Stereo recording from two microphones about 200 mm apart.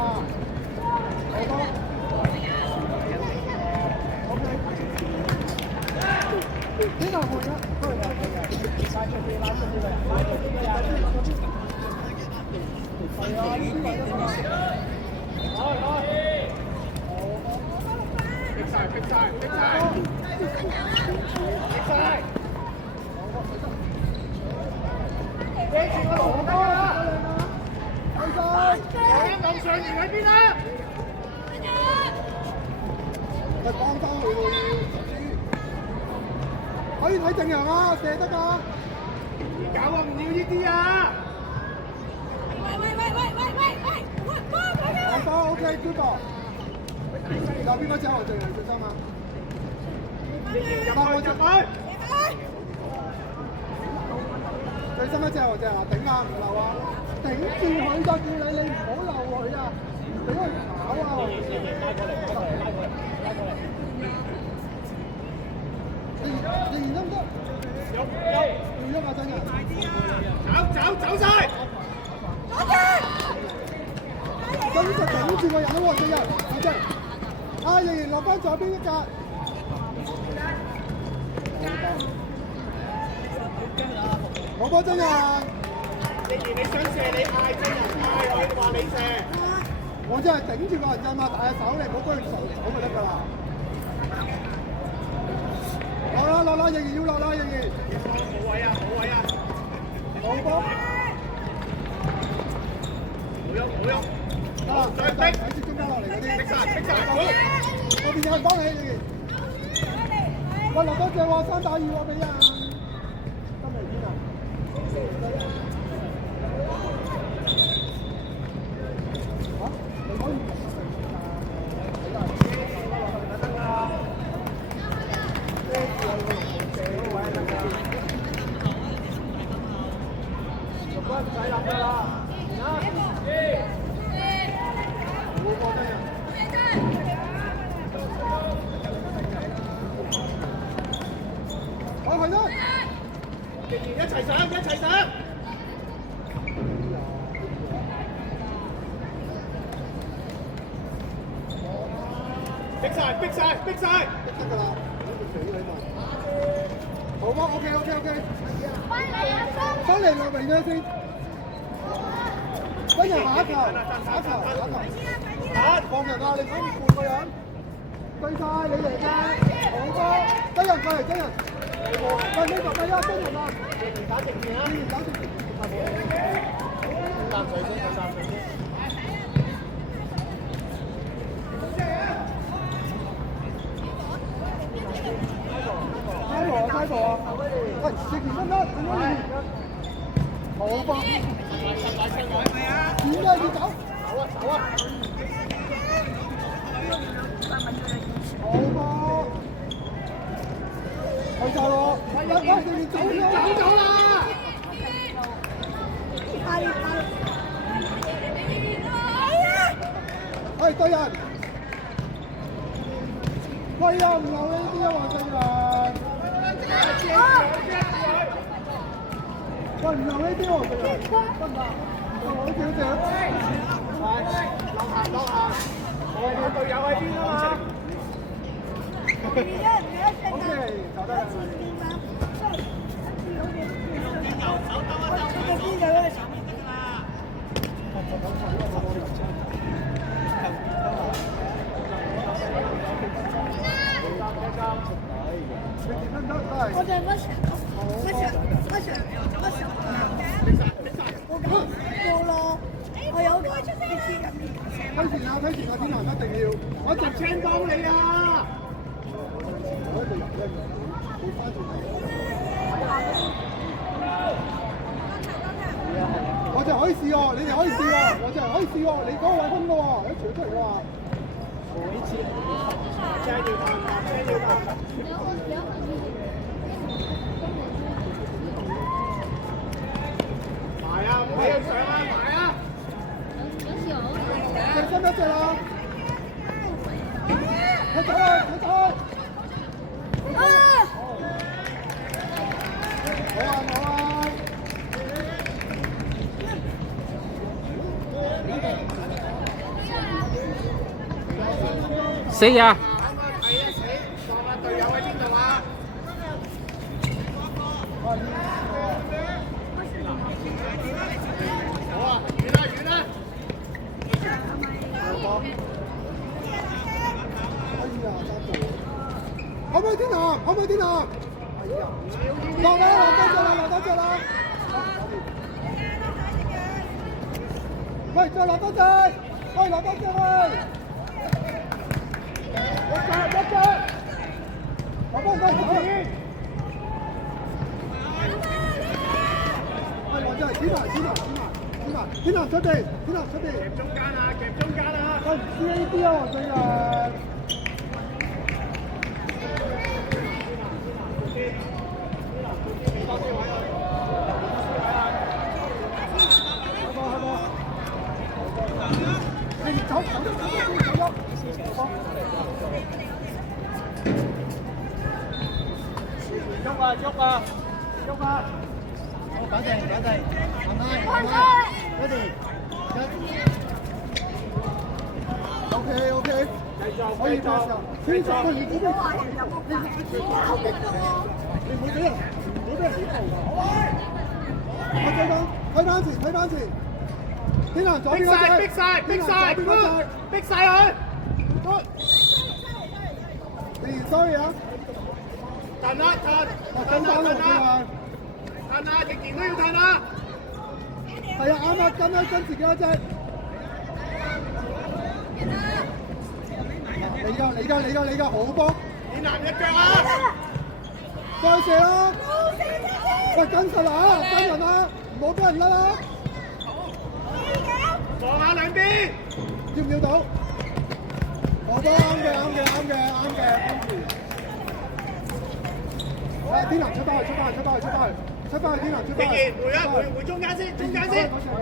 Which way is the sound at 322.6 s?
55° right (ahead or behind).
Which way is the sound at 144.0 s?
50° right (ahead or behind).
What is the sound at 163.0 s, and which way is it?
Speech, 50° right (ahead or behind).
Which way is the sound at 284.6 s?
50° right (ahead or behind).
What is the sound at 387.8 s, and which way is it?
Speech, 45° right (ahead or behind).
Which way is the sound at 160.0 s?
55° right (ahead or behind).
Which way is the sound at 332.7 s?
50° right (ahead or behind).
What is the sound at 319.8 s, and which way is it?
Speech, 50° right (ahead or behind).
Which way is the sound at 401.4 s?
50° right (ahead or behind).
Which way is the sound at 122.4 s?
Centre (ahead or behind).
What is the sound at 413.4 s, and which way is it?
Speech, 50° right (ahead or behind).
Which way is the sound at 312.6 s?
50° right (ahead or behind).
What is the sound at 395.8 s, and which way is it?
Speech, 45° right (ahead or behind).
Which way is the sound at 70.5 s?
50° right (ahead or behind).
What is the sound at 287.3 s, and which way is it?
Vehicle, 55° right (ahead or behind).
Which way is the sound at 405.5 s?
50° right (ahead or behind).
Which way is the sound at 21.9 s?
40° right (ahead or behind).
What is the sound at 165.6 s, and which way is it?
Speech, 35° right (ahead or behind).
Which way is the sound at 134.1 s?
50° right (ahead or behind).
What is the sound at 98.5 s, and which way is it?
Basketball bounce, 45° right (ahead or behind).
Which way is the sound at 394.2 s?
40° right (ahead or behind).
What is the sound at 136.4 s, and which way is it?
Music, 50° right (ahead or behind).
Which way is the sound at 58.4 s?
30° right (ahead or behind).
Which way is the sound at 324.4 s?
55° right (ahead or behind).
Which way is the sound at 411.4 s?
35° right (ahead or behind).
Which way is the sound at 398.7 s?
50° right (ahead or behind).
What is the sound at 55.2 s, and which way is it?
Speech, 45° right (ahead or behind).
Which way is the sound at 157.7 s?
45° right (ahead or behind).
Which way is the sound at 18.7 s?
50° right (ahead or behind).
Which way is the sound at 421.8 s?
45° right (ahead or behind).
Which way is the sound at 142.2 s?
50° right (ahead or behind).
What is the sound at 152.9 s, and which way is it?
Speech, 40° right (ahead or behind).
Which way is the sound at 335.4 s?
50° right (ahead or behind).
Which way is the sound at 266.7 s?
45° right (ahead or behind).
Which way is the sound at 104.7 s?
50° right (ahead or behind).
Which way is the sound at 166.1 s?
25° right (ahead or behind).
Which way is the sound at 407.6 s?
50° right (ahead or behind).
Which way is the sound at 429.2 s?
45° right (ahead or behind).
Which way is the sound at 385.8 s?
35° right (ahead or behind).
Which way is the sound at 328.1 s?
50° right (ahead or behind).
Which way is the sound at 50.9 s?
45° right (ahead or behind).